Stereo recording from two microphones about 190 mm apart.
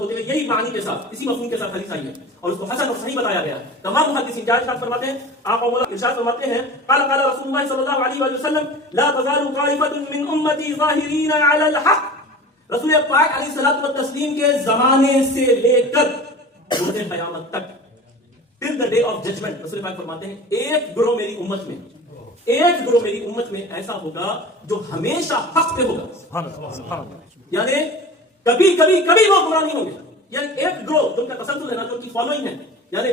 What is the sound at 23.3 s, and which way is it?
A man's voice, 15° left (ahead or behind).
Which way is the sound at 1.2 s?
15° left (ahead or behind).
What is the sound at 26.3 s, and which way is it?
A man's voice, 15° left (ahead or behind).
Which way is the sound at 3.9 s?
15° left (ahead or behind).